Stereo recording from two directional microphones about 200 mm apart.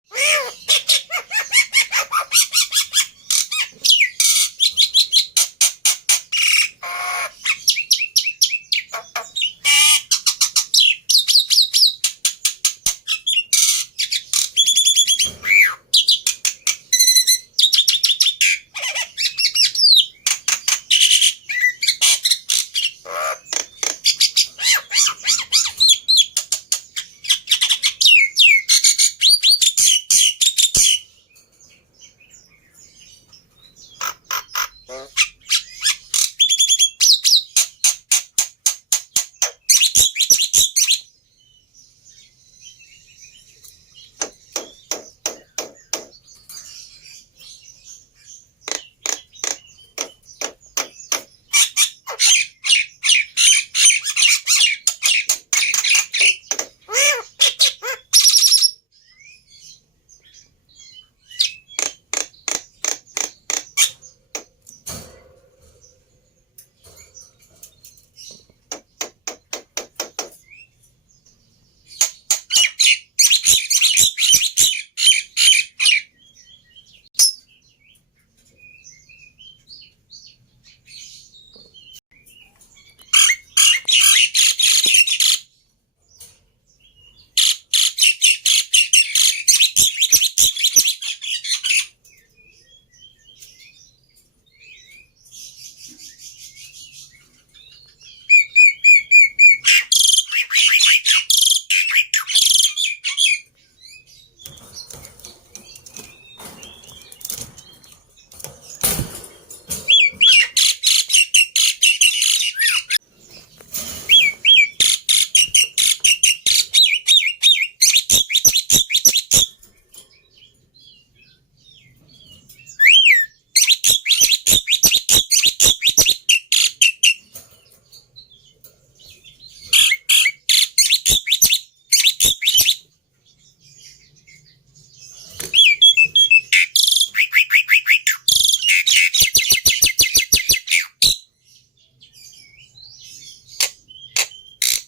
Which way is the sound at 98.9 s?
25° left (ahead or behind).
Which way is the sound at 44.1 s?
20° left (ahead or behind).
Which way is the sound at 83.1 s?
15° left (ahead or behind).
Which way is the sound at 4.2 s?
20° left (ahead or behind).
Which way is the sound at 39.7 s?
20° left (ahead or behind).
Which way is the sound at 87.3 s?
25° left (ahead or behind).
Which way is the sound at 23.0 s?
25° left (ahead or behind).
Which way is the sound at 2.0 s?
20° left (ahead or behind).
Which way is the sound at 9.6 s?
20° left (ahead or behind).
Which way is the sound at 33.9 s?
20° left (ahead or behind).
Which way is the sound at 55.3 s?
20° left (ahead or behind).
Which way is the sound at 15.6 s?
25° left (ahead or behind).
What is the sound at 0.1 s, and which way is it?
Crow, 20° left (ahead or behind).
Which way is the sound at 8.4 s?
20° left (ahead or behind).